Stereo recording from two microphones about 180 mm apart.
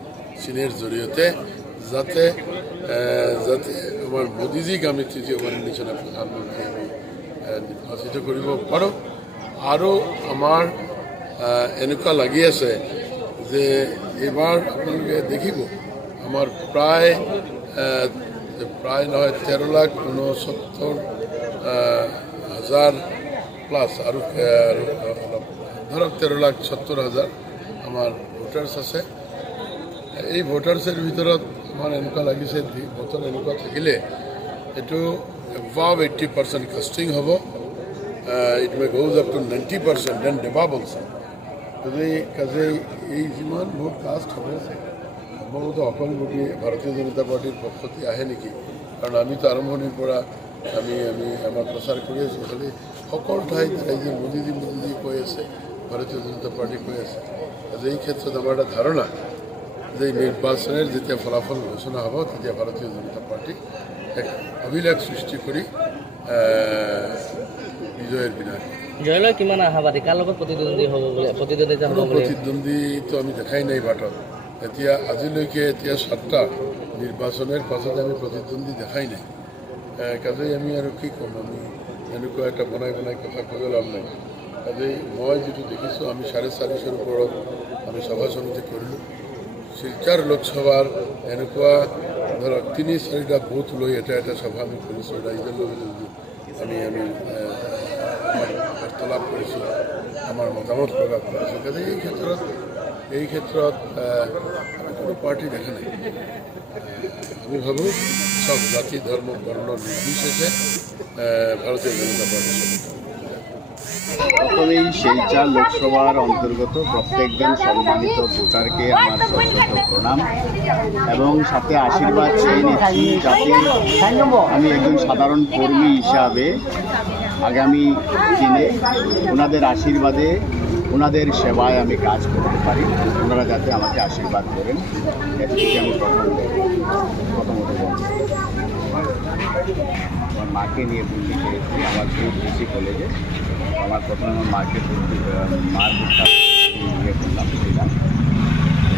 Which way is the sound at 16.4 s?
Centre (ahead or behind).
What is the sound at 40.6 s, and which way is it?
A man's voice, centre (ahead or behind).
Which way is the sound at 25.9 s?
5° left (ahead or behind).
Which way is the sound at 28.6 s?
10° left (ahead or behind).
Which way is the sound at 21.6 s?
Centre (ahead or behind).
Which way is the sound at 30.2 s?
5° left (ahead or behind).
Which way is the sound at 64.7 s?
Centre (ahead or behind).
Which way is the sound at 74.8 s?
5° left (ahead or behind).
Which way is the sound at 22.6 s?
Centre (ahead or behind).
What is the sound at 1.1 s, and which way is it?
A man's voice, centre (ahead or behind).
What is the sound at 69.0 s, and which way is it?
A man's voice, 50° right (ahead or behind).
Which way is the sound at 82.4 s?
5° left (ahead or behind).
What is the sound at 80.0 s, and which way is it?
Mantra, 5° left (ahead or behind).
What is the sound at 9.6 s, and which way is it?
A man's voice, centre (ahead or behind).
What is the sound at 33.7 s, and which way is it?
A man's voice, 5° left (ahead or behind).